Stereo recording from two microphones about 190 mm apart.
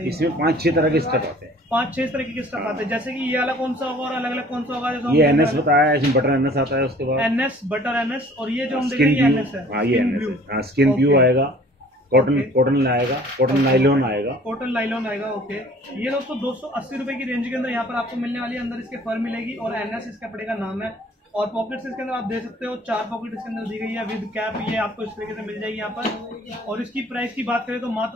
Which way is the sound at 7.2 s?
10° right (ahead or behind).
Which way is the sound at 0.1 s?
55° right (ahead or behind).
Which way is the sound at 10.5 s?
60° right (ahead or behind).